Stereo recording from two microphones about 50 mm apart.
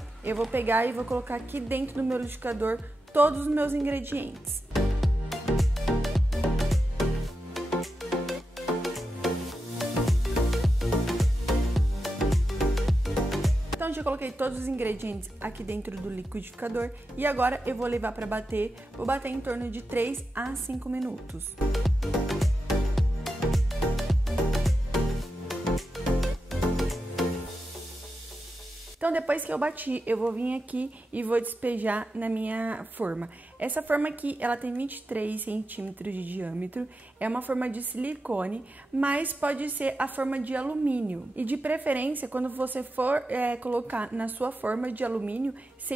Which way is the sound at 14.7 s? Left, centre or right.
Right.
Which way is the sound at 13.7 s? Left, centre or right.
Right.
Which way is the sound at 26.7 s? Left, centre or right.
Centre.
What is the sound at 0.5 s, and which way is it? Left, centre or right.
A woman's voice, right.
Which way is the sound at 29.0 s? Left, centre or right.
Right.